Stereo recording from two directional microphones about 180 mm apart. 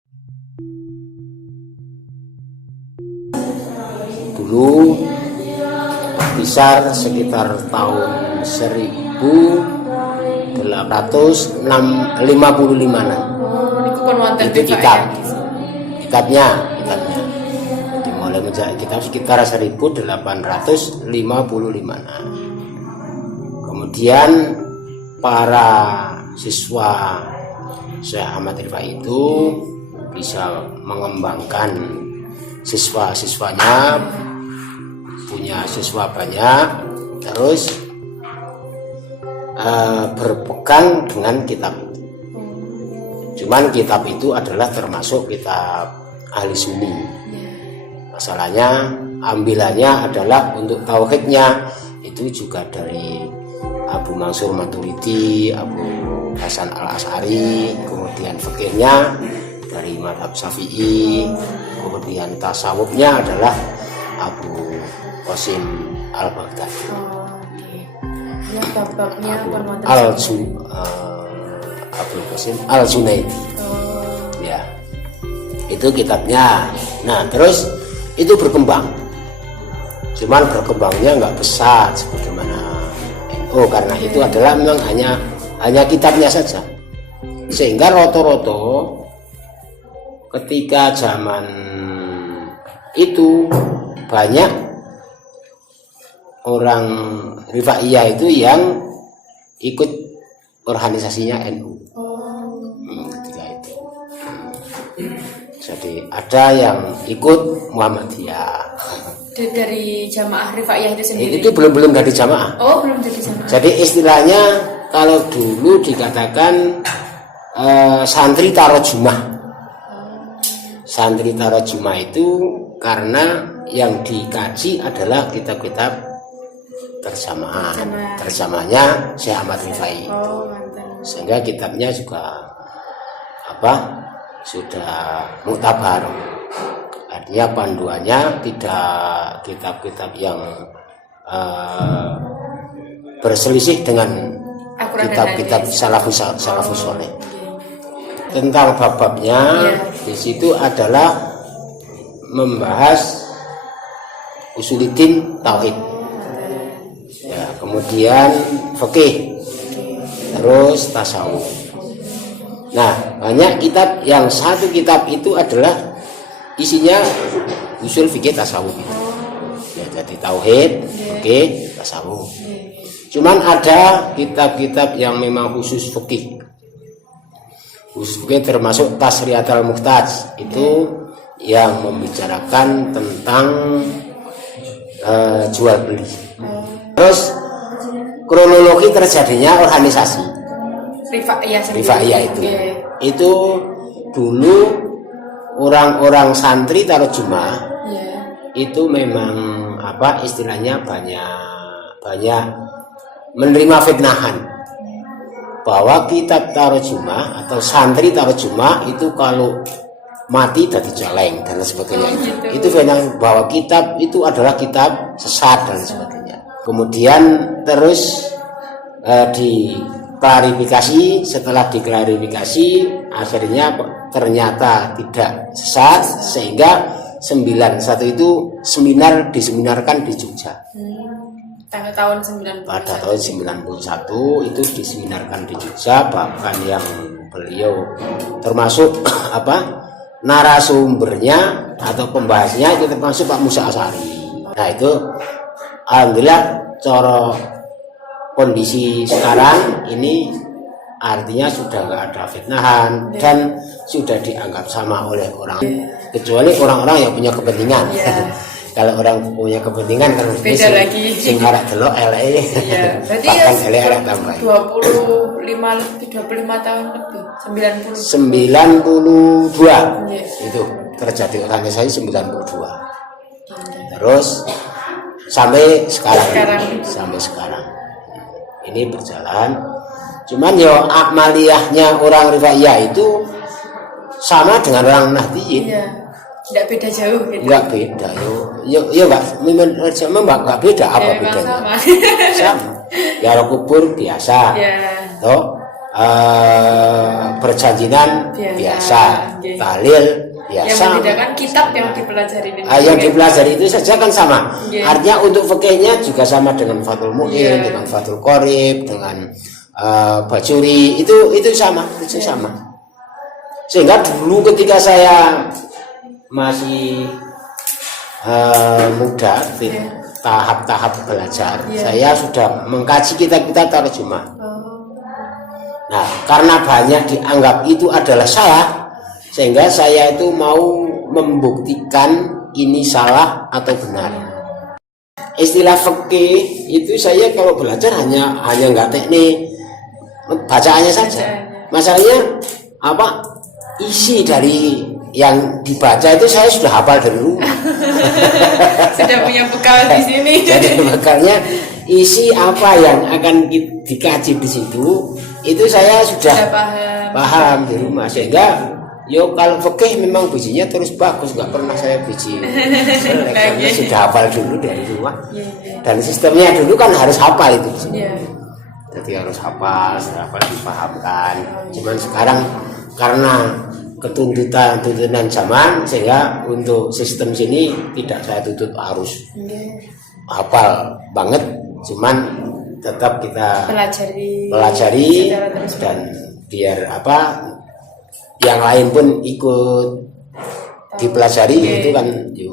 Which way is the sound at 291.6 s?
55° right (ahead or behind).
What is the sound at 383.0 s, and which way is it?
A man's voice, 25° left (ahead or behind).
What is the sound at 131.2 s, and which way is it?
Speech, 25° left (ahead or behind).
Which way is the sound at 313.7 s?
25° left (ahead or behind).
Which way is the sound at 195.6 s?
25° left (ahead or behind).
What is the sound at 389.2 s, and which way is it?
A man's voice, 25° left (ahead or behind).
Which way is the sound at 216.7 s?
25° left (ahead or behind).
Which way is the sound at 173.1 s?
25° left (ahead or behind).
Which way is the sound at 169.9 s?
25° left (ahead or behind).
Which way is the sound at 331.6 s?
25° left (ahead or behind).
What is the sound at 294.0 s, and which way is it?
Music, 25° left (ahead or behind).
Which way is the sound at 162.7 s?
25° left (ahead or behind).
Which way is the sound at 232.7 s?
25° left (ahead or behind).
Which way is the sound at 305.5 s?
25° left (ahead or behind).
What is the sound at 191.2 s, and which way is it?
A woman's voice, 60° right (ahead or behind).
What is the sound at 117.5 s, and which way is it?
Speech, 25° left (ahead or behind).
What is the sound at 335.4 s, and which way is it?
A man's voice, 25° left (ahead or behind).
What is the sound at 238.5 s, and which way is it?
Speech, 20° left (ahead or behind).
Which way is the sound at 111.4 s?
25° left (ahead or behind).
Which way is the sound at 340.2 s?
25° left (ahead or behind).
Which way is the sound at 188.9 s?
25° left (ahead or behind).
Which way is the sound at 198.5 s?
25° left (ahead or behind).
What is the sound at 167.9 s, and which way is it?
A man's voice, 25° left (ahead or behind).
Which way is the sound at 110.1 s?
60° right (ahead or behind).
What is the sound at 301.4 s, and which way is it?
A woman's voice, 60° right (ahead or behind).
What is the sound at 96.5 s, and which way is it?
Speech, 25° left (ahead or behind).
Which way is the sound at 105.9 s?
25° left (ahead or behind).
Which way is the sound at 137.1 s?
25° left (ahead or behind).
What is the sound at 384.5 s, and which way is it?
A man's voice, 25° left (ahead or behind).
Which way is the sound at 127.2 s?
25° left (ahead or behind).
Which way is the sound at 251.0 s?
25° left (ahead or behind).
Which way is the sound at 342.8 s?
25° left (ahead or behind).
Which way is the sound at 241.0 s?
25° left (ahead or behind).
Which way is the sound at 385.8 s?
25° left (ahead or behind).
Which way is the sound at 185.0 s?
25° left (ahead or behind).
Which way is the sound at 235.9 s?
25° left (ahead or behind).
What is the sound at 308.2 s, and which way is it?
Speech, 30° left (ahead or behind).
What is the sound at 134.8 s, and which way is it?
Speech, 25° left (ahead or behind).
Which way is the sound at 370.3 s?
25° left (ahead or behind).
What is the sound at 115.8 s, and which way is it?
Speech, 25° left (ahead or behind).